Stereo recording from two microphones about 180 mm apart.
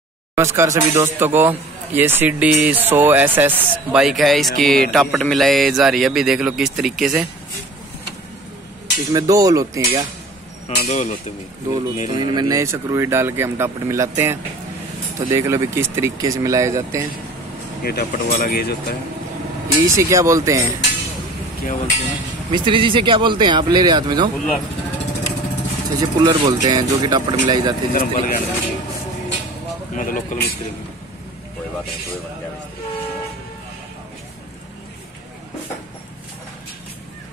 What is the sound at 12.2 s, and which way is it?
Speech, 20° right (ahead or behind).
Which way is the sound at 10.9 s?
40° left (ahead or behind).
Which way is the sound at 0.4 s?
15° right (ahead or behind).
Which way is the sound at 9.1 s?
20° right (ahead or behind).